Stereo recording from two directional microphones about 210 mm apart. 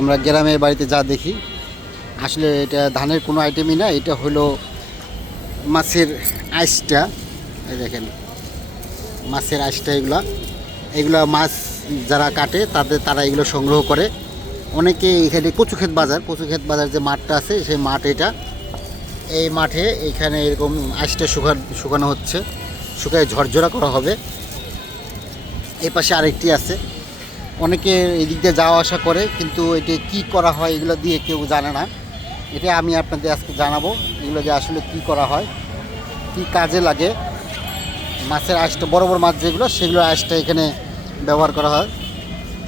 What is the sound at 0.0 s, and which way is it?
Speech, centre (ahead or behind).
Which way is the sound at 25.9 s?
5° right (ahead or behind).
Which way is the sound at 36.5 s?
5° right (ahead or behind).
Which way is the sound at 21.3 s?
5° right (ahead or behind).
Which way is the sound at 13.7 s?
15° left (ahead or behind).